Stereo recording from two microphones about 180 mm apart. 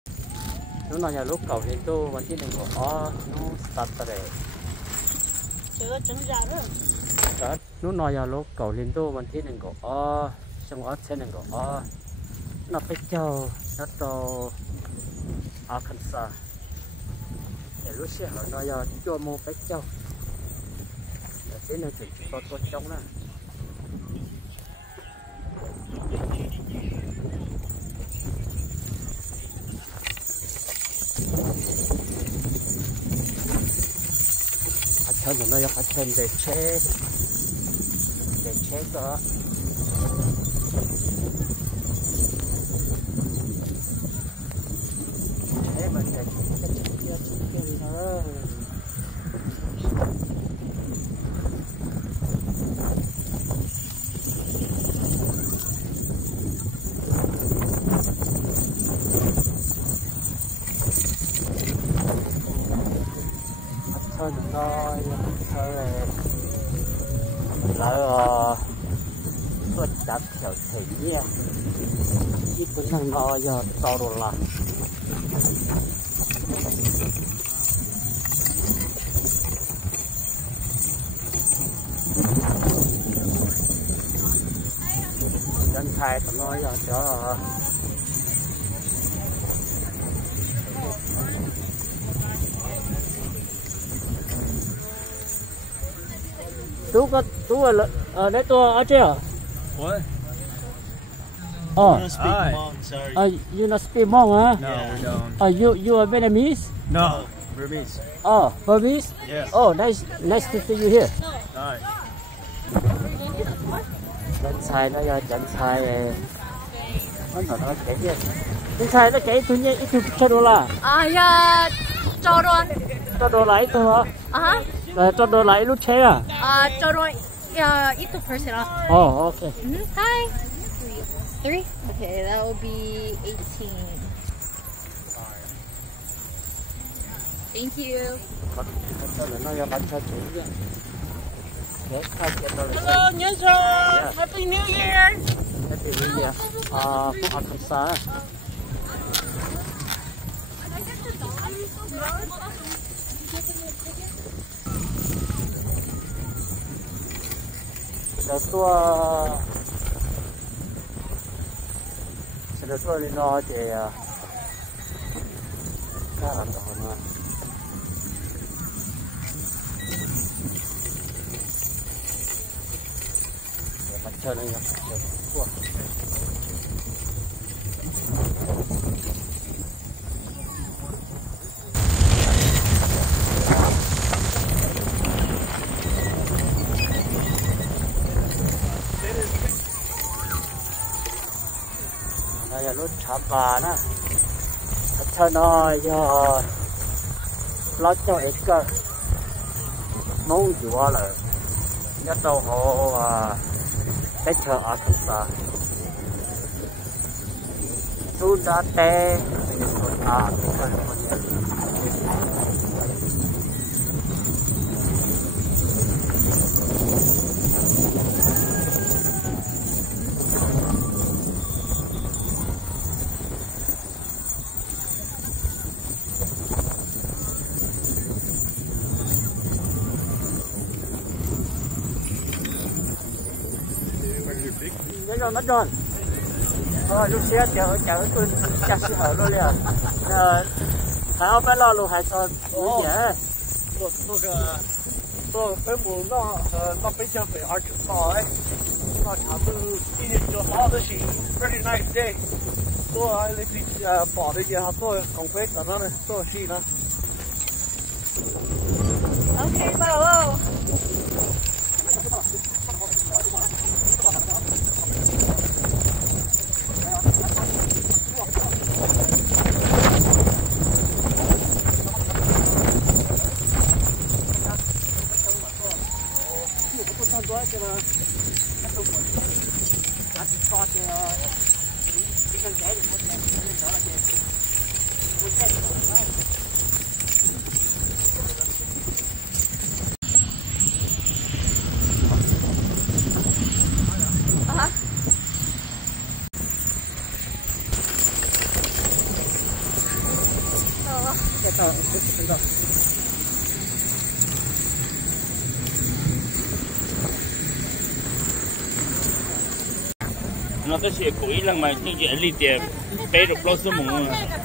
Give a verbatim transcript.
นู้นนอนอย่าลุกเก่าเห็นตัววันที่หนึ่งของอ๋อนู้นสัตว์อะไรเจอจังหวะเรื่องนู้นนอนอย่าลุกเก่าเห็นตัววันที่หนึ่งของอ๋อจังหวะเช่นหนึ่งของอ๋อนับไปเจ้านับต่ออาคันซาเดี๋ยวรู้เสียเหรอนอนอย่าจั่วโมไปเจ้าเดี๋ยวที่หนึ่งจุดตัวตัวจ้องนะchân của nó là chân để chế để chế đó chế mà để cái chân kia chân kia đi nữa thôi đừng nói thôi lỡ thôi đặt theo thầy nhé chỉ có năng nói giờ to rồi là dân thầy tụi nói giờ cho tú có tú ở ở đấy tôi ở trên à? Oh, uh, you not speak Hmong, huh? No, we don't. Uh, you you are Vietnamese? No, Burmese. Oh, Burmese? Yes. Oh, nice nice to see you here. Nice. Dân Thái nó giờ dân Thái nó nói nó kể gì? Dân Thái nó kể tôi nhớ ít chút cho đô la. À, yeah, cho đô. Cho đô lại thôi hả? À. cho đồ lại lúc chế à? À, cho đồ ít two percent off. Oh, okay. Mm-hmm. Hi. Three. Okay, that will be eighteen. Thank you. Hello, Nyesha. Happy New Year. Happy New Year. Ah, from Arkansas. Đó tua sẽ được thôi nó thì Karan ka na. Macam ni macam. Wah. Đây là lốt chạm bà nè, thật nói giờ lót cho ít cơ, mong chúa là nhất đâu họ cái chợ ở thực xã, chúng ta té à rồi mất rồi. Thôi lúc xưa chở chở tôi chặt xí hở luôn liền. Ờ, hãy ốp lo luôn hãy cho tôi nhé. Tôi tôi cái tôi cái mũ nó nó bây giờ phải ở chỗ nào ấy. Nó chả từ đi chỗ họ đó là very nice day. Tôi lấy đi bỏ đi giờ tôi công việc đó này tôi xí nữa. Okay, hello. Cái mà cái tôm một cá thịt kho thì chỉ cần trẻ được một ngày mình đó là gì một cái cái tao cái tao nó cái xe củi lần mà như vậy đi tiền bé được bao số mùng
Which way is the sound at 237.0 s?
15° left (ahead or behind).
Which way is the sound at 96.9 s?
20° right (ahead or behind).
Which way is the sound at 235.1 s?
20° left (ahead or behind).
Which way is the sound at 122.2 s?
Centre (ahead or behind).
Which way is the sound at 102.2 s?
15° right (ahead or behind).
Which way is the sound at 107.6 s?
15° right (ahead or behind).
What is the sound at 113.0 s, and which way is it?
Clip-clop, 20° right (ahead or behind).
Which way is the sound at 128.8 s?
30° right (ahead or behind).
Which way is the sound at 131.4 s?
45° right (ahead or behind).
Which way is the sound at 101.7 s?
30° right (ahead or behind).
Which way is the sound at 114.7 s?
20° right (ahead or behind).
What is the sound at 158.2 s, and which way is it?
Speech, 15° right (ahead or behind).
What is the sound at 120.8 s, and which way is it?
Speech, 10° left (ahead or behind).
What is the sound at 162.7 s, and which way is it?
Speech, 15° right (ahead or behind).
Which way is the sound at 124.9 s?
30° right (ahead or behind).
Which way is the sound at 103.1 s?
30° right (ahead or behind).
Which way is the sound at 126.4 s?
10° left (ahead or behind).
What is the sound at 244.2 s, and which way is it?
Speech, 5° left (ahead or behind).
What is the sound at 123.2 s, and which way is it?
Speech, 30° right (ahead or behind).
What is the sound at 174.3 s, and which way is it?
Speech, 5° right (ahead or behind).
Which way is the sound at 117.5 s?
15° right (ahead or behind).